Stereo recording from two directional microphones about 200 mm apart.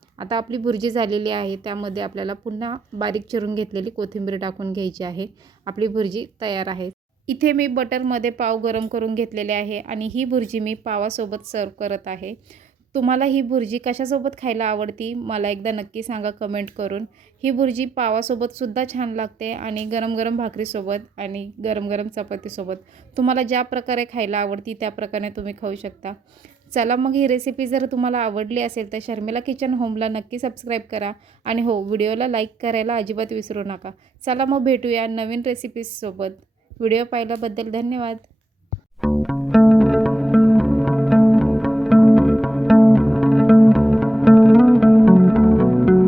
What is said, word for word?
आता आपली भुर्जी झालेली आहे, त्यामध्ये आपल्याला पुन्हा बारीक चिरून घेतलेली कोथिंबीर टाकून घ्यायची आहे. आपली भुर्जी तयार आहे. इथे मी बटरमध्ये पाव गरम करून घेतलेले आहे आणि ही भुर्जी मी पावासोबत सर्व करत आहे. तुम्हाला ही भुर्जी कशासोबत खायला आवडती मला एकदा नक्की सांगा कमेंट करून. ही भुर्जी पावासोबतसुद्धा छान लागते आणि गरम गरम भाकरीसोबत आणि गरम गरम चपातीसोबत तुम्हाला ज्या प्रकारे खायला आवडती त्या प्रकारे तुम्ही खाऊ शकता. चला मग ही रेसिपी जर तुम्हाला आवडली असेल तर शर्मिला किचन होमला नक्की सबस्क्राईब करा आणि हो व्हिडिओला लाईक करायला अजिबात विसरू नका. चला मग भेटूया नवीन रेसिपीजसोबत. व्हिडिओ पाहिल्याबद्दल धन्यवाद.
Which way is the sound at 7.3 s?
45° right (ahead or behind).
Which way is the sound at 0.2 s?
20° right (ahead or behind).